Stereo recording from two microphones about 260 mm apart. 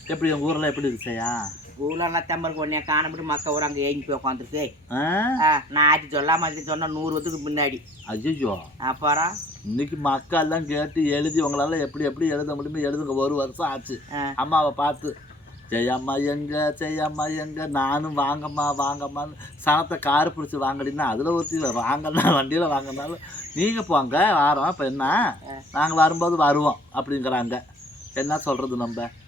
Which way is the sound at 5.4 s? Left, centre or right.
Centre.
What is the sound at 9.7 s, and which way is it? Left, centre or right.
Speech, centre.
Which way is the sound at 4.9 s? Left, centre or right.
Centre.